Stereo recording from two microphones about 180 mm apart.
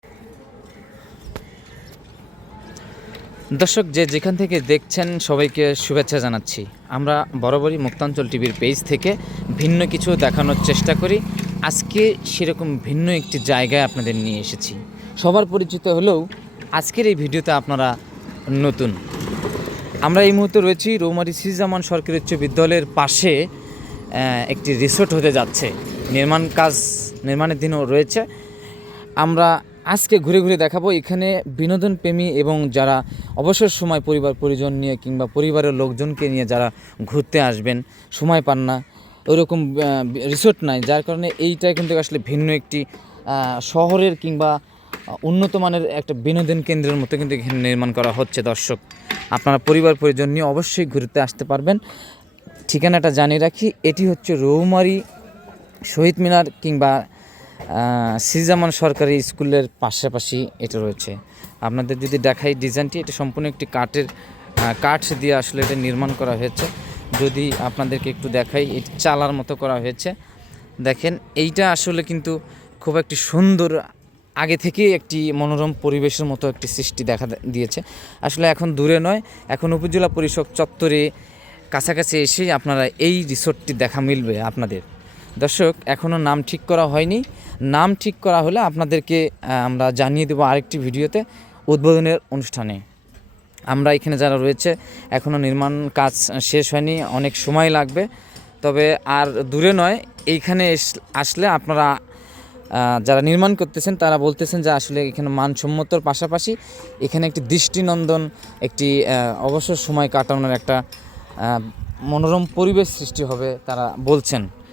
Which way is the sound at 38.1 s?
25° right (ahead or behind).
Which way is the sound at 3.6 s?
Centre (ahead or behind).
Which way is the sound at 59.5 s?
25° right (ahead or behind).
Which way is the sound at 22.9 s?
10° right (ahead or behind).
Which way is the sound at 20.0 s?
10° right (ahead or behind).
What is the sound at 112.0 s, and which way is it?
Speech, 35° right (ahead or behind).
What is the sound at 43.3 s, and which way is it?
Speech, 30° right (ahead or behind).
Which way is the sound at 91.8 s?
15° right (ahead or behind).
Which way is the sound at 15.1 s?
30° right (ahead or behind).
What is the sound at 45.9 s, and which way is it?
Speech, 35° right (ahead or behind).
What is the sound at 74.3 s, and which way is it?
Speech, centre (ahead or behind).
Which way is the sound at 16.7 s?
10° right (ahead or behind).